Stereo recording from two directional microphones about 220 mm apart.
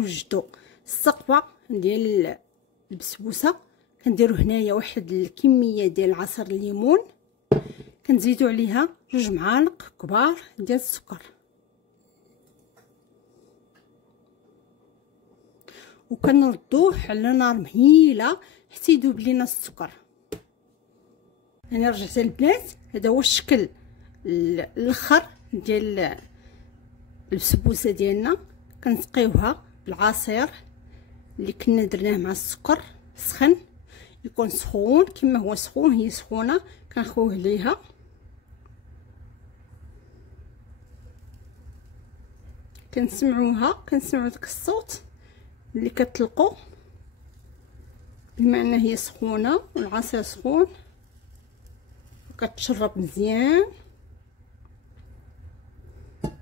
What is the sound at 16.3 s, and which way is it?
Speech, 55° left (ahead or behind).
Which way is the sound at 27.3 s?
55° left (ahead or behind).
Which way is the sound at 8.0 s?
55° left (ahead or behind).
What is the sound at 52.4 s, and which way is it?
Speech, 55° left (ahead or behind).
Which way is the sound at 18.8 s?
55° left (ahead or behind).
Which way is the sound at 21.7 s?
55° left (ahead or behind).